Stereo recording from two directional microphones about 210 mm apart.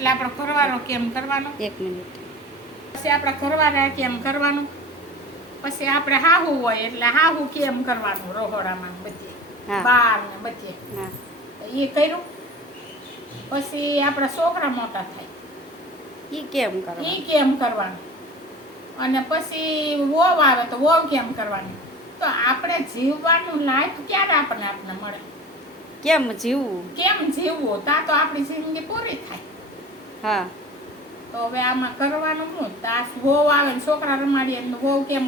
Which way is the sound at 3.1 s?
15° left (ahead or behind).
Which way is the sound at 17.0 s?
20° left (ahead or behind).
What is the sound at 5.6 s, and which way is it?
A woman's voice, 15° left (ahead or behind).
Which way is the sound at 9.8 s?
15° left (ahead or behind).